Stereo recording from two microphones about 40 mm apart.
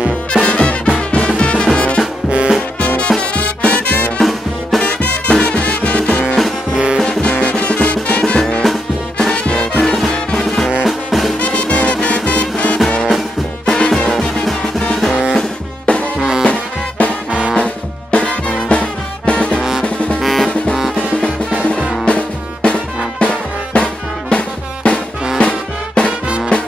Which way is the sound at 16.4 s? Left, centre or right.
Left.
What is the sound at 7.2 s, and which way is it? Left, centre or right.
Music, left.